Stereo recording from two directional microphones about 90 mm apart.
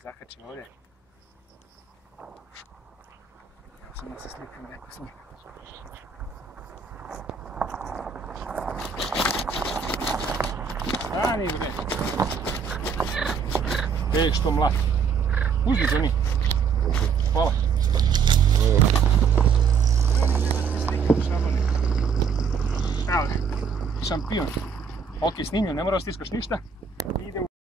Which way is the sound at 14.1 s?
50° left (ahead or behind).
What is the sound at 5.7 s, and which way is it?
Speech, 25° right (ahead or behind).